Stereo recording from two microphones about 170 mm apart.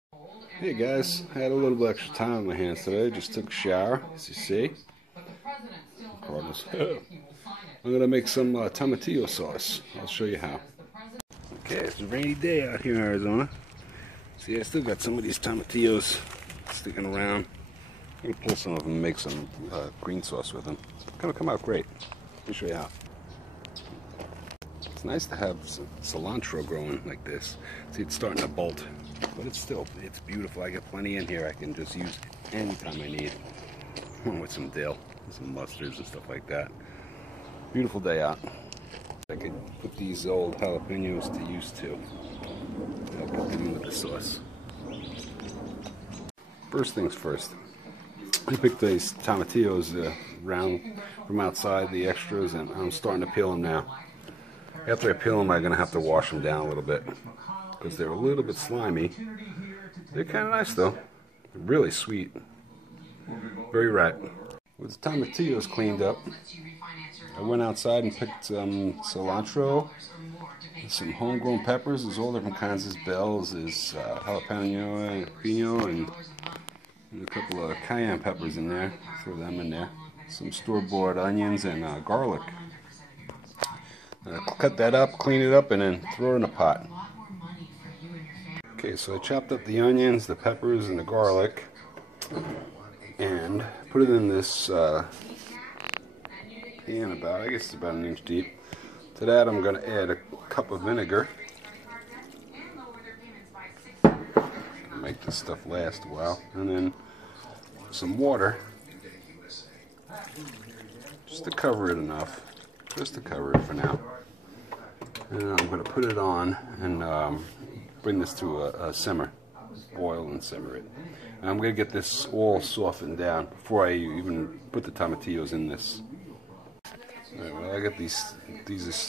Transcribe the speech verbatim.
Hey guys, I had a little bit extra time on my hands today. Just took a shower, as you see. I'm going to make some uh, tomatillo sauce. I'll show you how. Okay, it's a rainy day out here in Arizona. See, I still got some of these tomatillos sticking around. I'm going to pull some of them and make some uh, green sauce with them. It's going to come out great. Let me show you how. It's nice to have some cilantro growing like this. See, it's starting to bolt, but it's still, it's beautiful. I got plenty in here I can just use anytime I need. Along with some dill, some mustards and stuff like that. Beautiful day out. I could put these old jalapenos to use too. I'll put them in with the sauce. First things first. I picked these tomatillos uh, round from outside, the extras, and I'm starting to peel them now. After I peel them, I'm going to have to wash them down a little bit because they're a little bit slimy. They're kind of nice though. They're really sweet. Very ripe. With the tomatillos cleaned up, I went outside and picked some cilantro, some homegrown peppers. There's all different kinds. There's bells, there's uh, jalapeno and pino, and, and a couple of cayenne peppers in there. Throw them in there. Some store-bought onions and uh, garlic. Uh, cut that up, clean it up, and then throw it in a pot. Okay, so I chopped up the onions, the peppers, and the garlic, and put it in this uh, pan about, I guess it's about an inch deep. To that I'm going to add a cup of vinegar. Make this stuff last a while. And then some water, just to cover it enough. Just to cover it for now. And I'm going to put it on and um, bring this to a, a simmer. Boil and simmer it. And I'm going to get this all softened down before I even put the tomatillos in this. Alright, well, I got these, these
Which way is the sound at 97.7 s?
5° right (ahead or behind).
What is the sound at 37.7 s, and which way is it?
Speech, 10° left (ahead or behind).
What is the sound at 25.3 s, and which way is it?
Speech, 15° left (ahead or behind).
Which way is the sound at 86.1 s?
5° left (ahead or behind).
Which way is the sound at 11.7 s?
10° left (ahead or behind).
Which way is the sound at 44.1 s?
10° left (ahead or behind).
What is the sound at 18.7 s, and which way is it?
Speech, 5° left (ahead or behind).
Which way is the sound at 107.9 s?
Centre (ahead or behind).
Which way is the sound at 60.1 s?
10° left (ahead or behind).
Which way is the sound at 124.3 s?
5° right (ahead or behind).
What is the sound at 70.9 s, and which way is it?
Speech, centre (ahead or behind).